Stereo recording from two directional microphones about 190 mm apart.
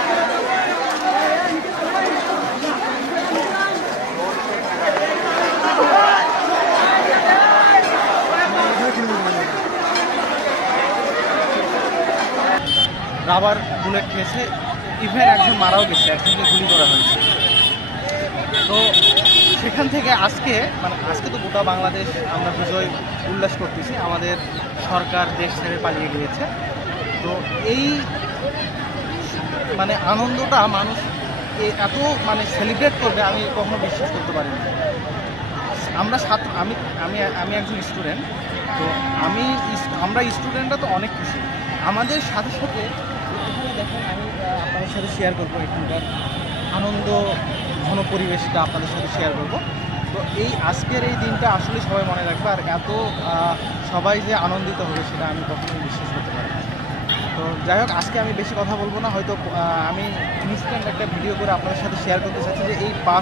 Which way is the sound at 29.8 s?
15° right (ahead or behind).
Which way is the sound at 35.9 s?
15° right (ahead or behind).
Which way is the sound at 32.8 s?
15° right (ahead or behind).